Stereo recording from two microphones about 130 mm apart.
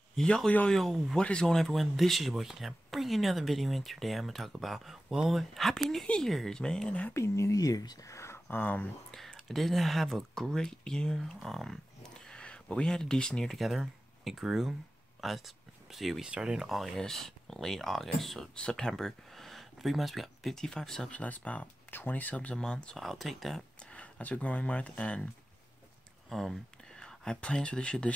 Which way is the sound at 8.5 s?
15° left (ahead or behind).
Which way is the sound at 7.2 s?
20° left (ahead or behind).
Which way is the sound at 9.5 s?
Centre (ahead or behind).